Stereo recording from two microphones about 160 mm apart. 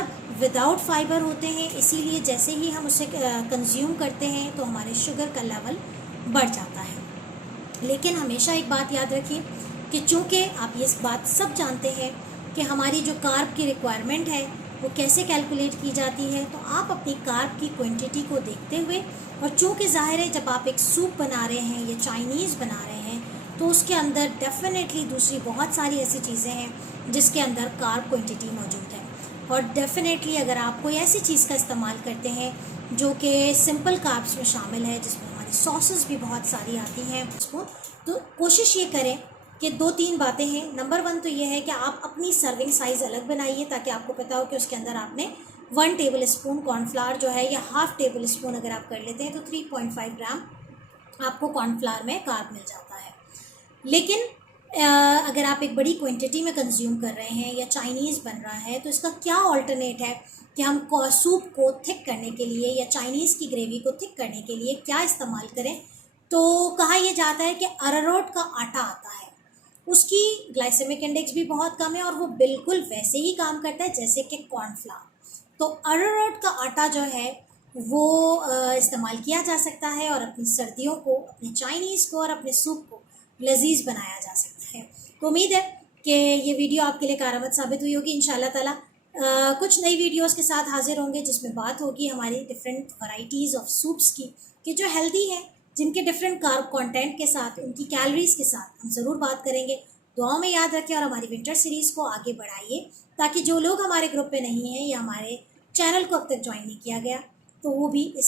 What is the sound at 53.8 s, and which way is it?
A woman's voice, 10° left (ahead or behind).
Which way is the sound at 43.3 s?
10° left (ahead or behind).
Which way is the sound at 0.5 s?
10° left (ahead or behind).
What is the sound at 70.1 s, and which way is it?
A child's voice, 10° left (ahead or behind).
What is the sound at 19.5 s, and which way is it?
A woman's voice, 10° left (ahead or behind).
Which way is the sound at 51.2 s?
10° left (ahead or behind).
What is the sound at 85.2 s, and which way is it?
A child's voice, 10° left (ahead or behind).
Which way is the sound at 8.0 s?
10° left (ahead or behind).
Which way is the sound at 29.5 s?
10° left (ahead or behind).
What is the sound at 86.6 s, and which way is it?
A woman's voice, 10° left (ahead or behind).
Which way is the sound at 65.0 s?
10° left (ahead or behind).